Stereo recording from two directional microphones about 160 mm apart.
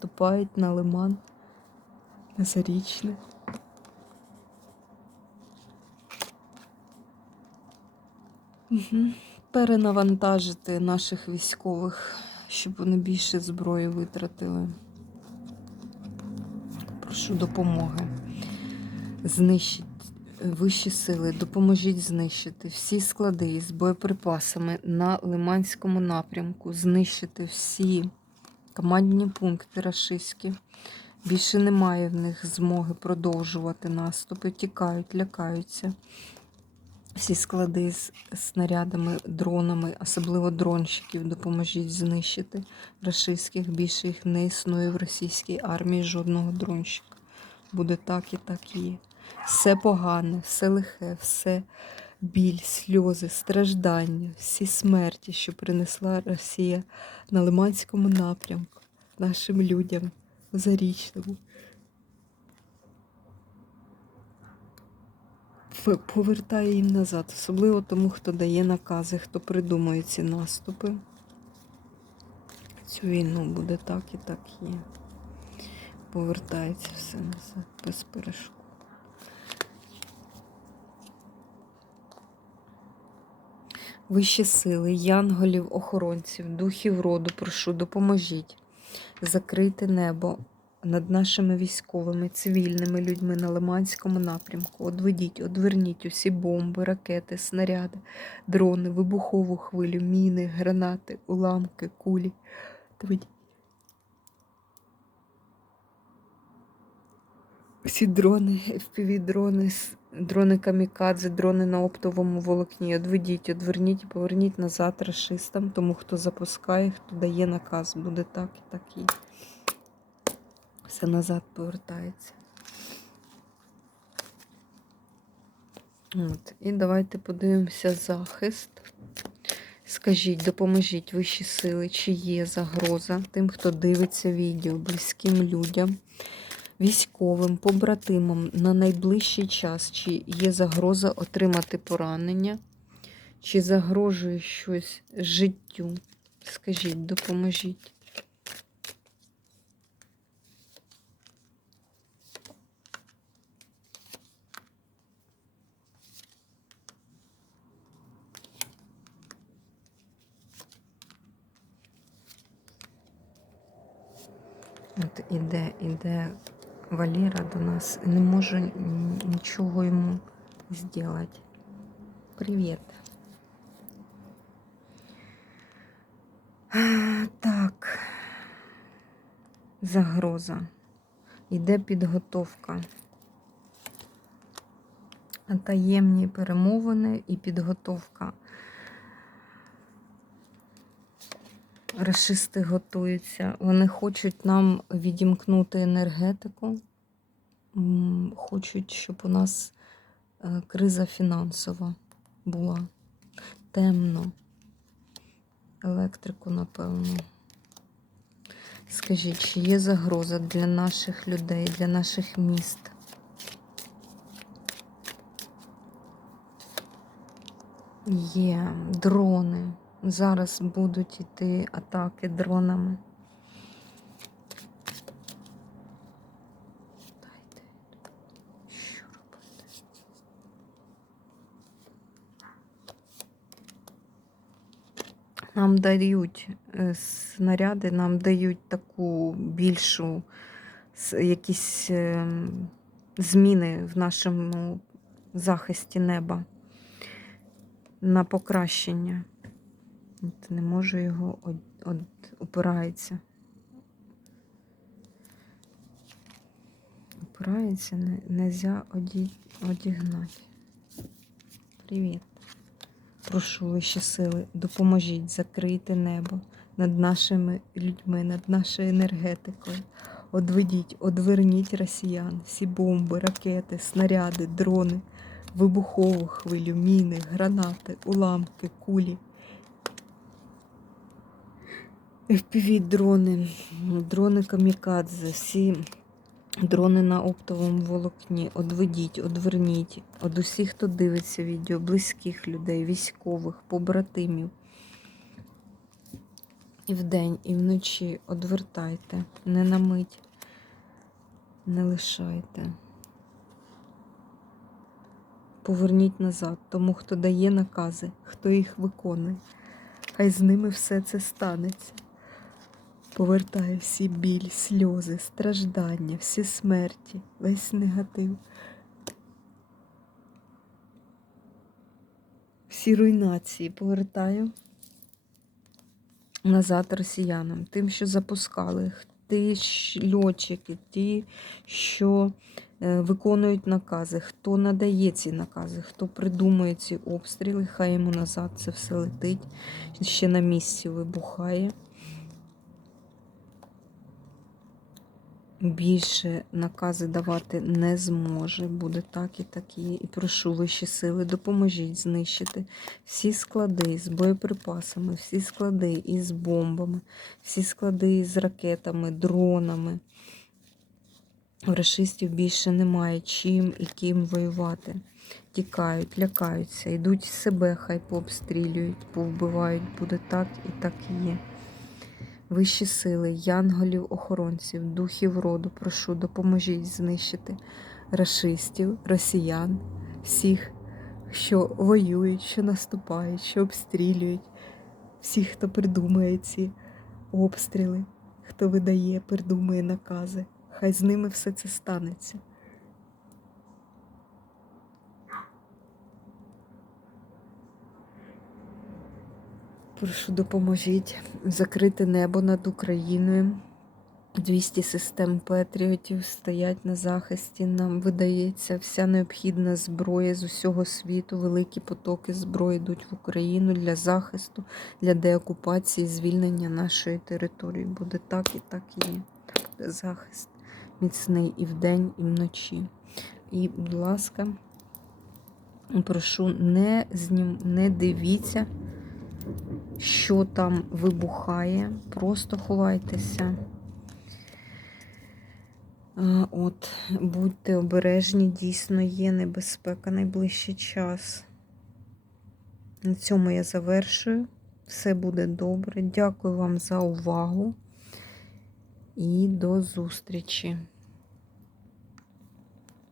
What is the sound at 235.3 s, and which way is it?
A woman's voice, 15° left (ahead or behind).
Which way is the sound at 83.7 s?
30° left (ahead or behind).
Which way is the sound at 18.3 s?
35° left (ahead or behind).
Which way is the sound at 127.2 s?
10° right (ahead or behind).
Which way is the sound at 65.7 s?
60° left (ahead or behind).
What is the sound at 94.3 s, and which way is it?
Speech, 15° left (ahead or behind).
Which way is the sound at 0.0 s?
40° left (ahead or behind).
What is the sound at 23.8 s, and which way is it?
Speech, 30° left (ahead or behind).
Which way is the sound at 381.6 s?
30° left (ahead or behind).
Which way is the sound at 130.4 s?
10° right (ahead or behind).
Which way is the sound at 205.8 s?
35° left (ahead or behind).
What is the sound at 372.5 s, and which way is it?
A woman's voice, 25° left (ahead or behind).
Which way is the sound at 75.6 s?
50° left (ahead or behind).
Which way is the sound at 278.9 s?
35° left (ahead or behind).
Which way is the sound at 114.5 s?
35° left (ahead or behind).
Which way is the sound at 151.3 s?
20° left (ahead or behind).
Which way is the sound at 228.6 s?
25° left (ahead or behind).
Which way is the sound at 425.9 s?
30° left (ahead or behind).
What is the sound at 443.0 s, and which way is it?
A woman's voice, 20° left (ahead or behind).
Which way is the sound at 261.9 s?
35° left (ahead or behind).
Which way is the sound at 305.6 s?
35° left (ahead or behind).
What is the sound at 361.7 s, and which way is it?
A woman's voice, 40° left (ahead or behind).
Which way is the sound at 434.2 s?
20° left (ahead or behind).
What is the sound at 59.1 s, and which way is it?
Speech, 45° left (ahead or behind).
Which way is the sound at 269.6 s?
10° left (ahead or behind).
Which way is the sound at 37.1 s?
35° left (ahead or behind).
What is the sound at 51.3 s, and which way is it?
Speech, 40° left (ahead or behind).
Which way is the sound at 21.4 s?
30° left (ahead or behind).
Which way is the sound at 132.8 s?
5° left (ahead or behind).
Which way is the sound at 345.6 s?
35° left (ahead or behind).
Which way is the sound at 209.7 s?
25° left (ahead or behind).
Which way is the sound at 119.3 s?
45° left (ahead or behind).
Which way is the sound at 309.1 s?
25° left (ahead or behind).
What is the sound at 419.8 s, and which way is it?
Speech, 20° left (ahead or behind).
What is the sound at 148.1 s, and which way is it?
Typewriter, 15° left (ahead or behind).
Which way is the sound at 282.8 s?
35° left (ahead or behind).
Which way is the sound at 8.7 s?
40° left (ahead or behind).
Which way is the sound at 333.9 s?
30° left (ahead or behind).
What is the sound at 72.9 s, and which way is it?
Speech, 55° left (ahead or behind).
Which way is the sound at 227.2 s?
25° left (ahead or behind).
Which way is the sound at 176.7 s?
15° left (ahead or behind).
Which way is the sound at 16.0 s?
20° left (ahead or behind).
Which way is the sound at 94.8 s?
30° left (ahead or behind).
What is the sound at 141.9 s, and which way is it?
Speech, 5° right (ahead or behind).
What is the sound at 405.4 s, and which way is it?
Speech, 30° left (ahead or behind).